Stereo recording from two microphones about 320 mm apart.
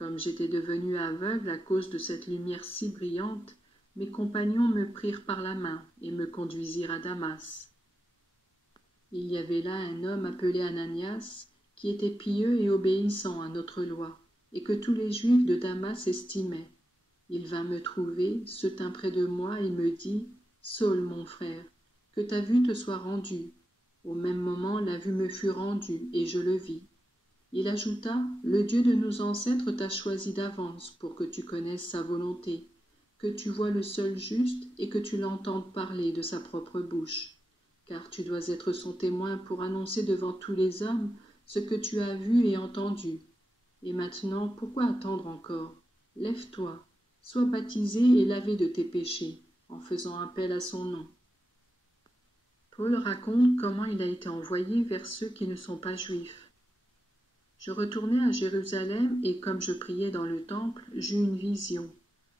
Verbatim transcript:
Comme j'étais devenue aveugle à cause de cette lumière si brillante, mes compagnons me prirent par la main et me conduisirent à Damas. Il y avait là un homme appelé Ananias, qui était pieux et obéissant à notre loi, et que tous les Juifs de Damas estimaient. Il vint me trouver, se tint près de moi et me dit, « Saul, mon frère, que ta vue te soit rendue. » Au même moment, la vue me fut rendue, et je le vis. Il ajouta, « Le Dieu de nos ancêtres t'a choisi d'avance pour que tu connaisses sa volonté, que tu vois le seul juste et que tu l'entendes parler de sa propre bouche. Car tu dois être son témoin pour annoncer devant tous les hommes ce que tu as vu et entendu. Et maintenant, pourquoi attendre encore? Lève-toi, sois baptisé et lavé de tes péchés, en faisant appel à son nom. » Paul raconte comment il a été envoyé vers ceux qui ne sont pas juifs. Je retournai à Jérusalem et comme je priais dans le temple, j'eus une vision.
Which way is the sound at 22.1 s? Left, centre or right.
Centre.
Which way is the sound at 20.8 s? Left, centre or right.
Centre.